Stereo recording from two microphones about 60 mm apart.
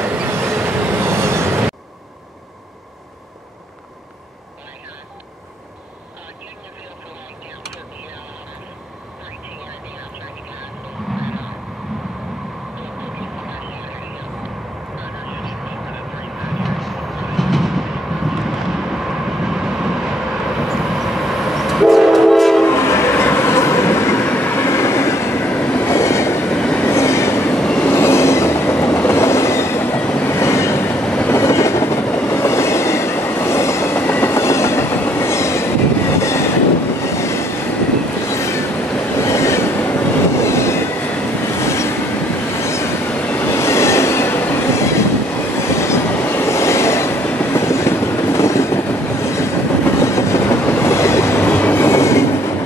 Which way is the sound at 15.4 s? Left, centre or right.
Centre.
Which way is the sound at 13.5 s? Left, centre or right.
Centre.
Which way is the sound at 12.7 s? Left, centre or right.
Centre.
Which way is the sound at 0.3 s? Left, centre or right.
Right.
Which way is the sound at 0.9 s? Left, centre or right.
Right.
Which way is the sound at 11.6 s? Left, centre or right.
Centre.